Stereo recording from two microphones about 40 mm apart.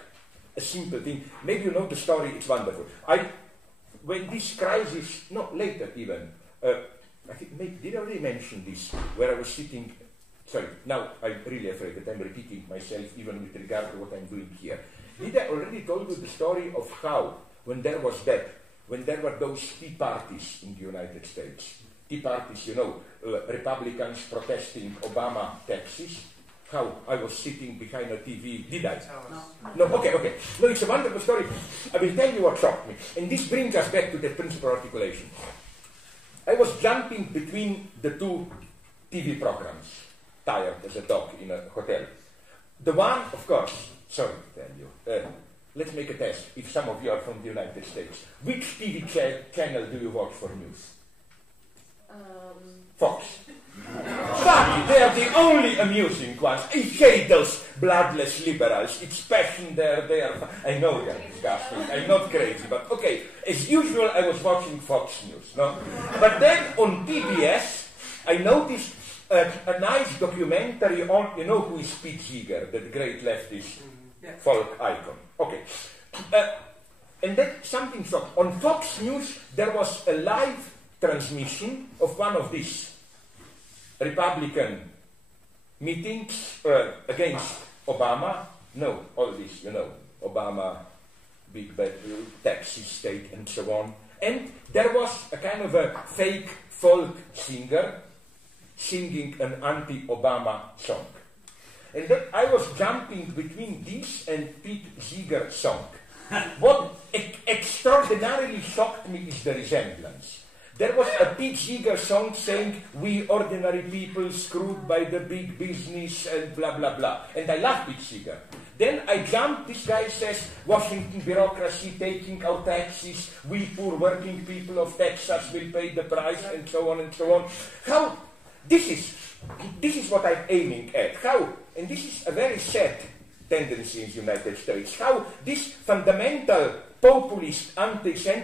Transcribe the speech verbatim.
a simple thing. Maybe you know the story, it's wonderful. I, when this crisis, no, later even, uh, I think, maybe, did I already mention this, where I was sitting, sorry, now I'm really afraid that I'm repeating myself even with regard to what I'm doing here. Did I already told you the story of how, when there was that, when there were those tea parties in the United States, tea parties, you know, uh, Republicans protesting Obama taxes, how I was sitting behind a T V, did I? No. No, okay, okay. No, it's a wonderful story. I will tell you what shocked me. And this brings us back to the principal articulation. I was jumping between the two T V programs, tired as a dog in a hotel. The one, of course, sorry to tell you, uh, let's make a test, if some of you are from the United States. Which T V cha channel do you watch for news? Um, Fox. Funny, they are the only amusing ones. I hate those bloodless liberals. It's passion there, there. I know they're disgusting. I'm not crazy, but okay. As usual, I was watching Fox News, no? But then on P B S, I noticed uh, a nice documentary on, you know who is Pete Seeger, that great leftist yeah. folk icon. Okay. Uh, and then something shocked. On Fox News, there was a live transmission of one of these Republican meetings uh, against Obama. No, all this, you know, Obama, big bad taxi state and so on. And there was a kind of a fake folk singer singing an anti-Obama song. And then I was jumping between this and Pete Seeger's song. What e extraordinarily shocked me is the resemblance. There was a Pete Seeger song saying, we ordinary people screwed by the big business and blah, blah, blah. And I love Pete Seeger. Then I jumped, this guy says, Washington bureaucracy taking our taxes, we poor working people of Texas will pay the price, and so on and so on. How, this is, this is what I'm aiming at. How, and this is a very sad tendency in the United States, how this fundamental populist anti-sentiment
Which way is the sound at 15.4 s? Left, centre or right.
Left.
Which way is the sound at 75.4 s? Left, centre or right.
Left.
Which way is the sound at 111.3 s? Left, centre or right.
Left.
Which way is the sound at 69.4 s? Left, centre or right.
Left.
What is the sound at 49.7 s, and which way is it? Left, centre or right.
Speech, centre.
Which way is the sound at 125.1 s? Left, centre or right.
Left.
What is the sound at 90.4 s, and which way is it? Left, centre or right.
A man's voice, left.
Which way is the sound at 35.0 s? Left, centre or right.
Left.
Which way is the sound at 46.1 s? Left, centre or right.
Left.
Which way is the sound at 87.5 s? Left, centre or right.
Left.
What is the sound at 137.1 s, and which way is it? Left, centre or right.
Speech, left.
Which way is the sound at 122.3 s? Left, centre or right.
Left.